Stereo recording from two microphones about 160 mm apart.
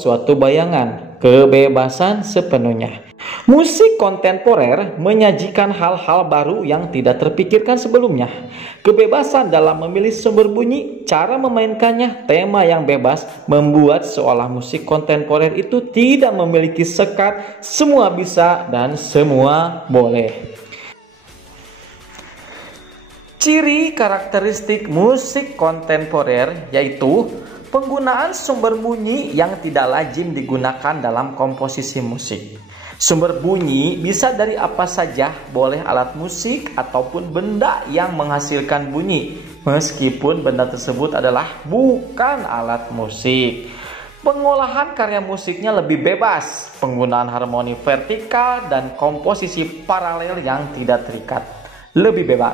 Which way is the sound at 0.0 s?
35° right (ahead or behind).